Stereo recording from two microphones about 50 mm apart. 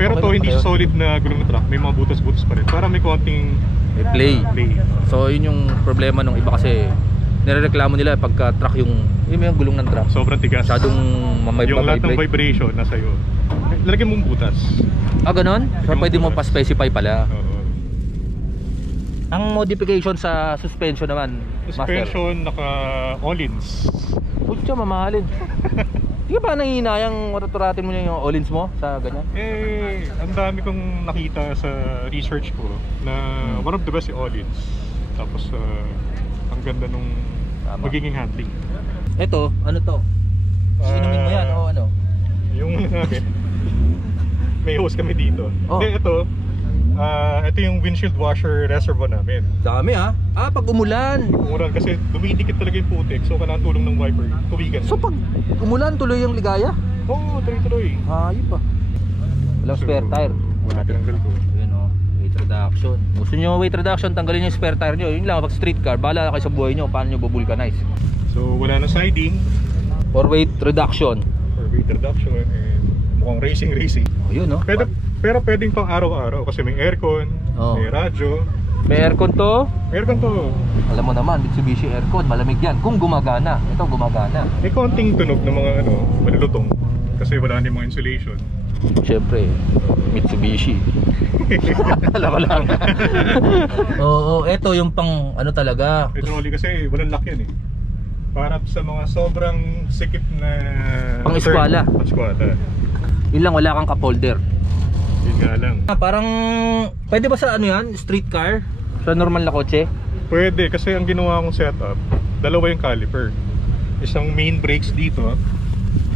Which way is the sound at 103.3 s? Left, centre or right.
Left.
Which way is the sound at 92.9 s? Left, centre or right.
Centre.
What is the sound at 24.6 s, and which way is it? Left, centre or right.
Speech, left.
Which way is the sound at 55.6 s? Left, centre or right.
Centre.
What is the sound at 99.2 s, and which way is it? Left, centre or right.
Speech, centre.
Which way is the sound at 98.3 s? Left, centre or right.
Left.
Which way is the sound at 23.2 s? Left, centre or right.
Centre.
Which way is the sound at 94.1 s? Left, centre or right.
Left.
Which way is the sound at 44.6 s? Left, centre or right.
Centre.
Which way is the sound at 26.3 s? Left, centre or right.
Left.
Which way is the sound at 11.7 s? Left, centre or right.
Left.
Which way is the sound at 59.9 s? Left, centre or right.
Centre.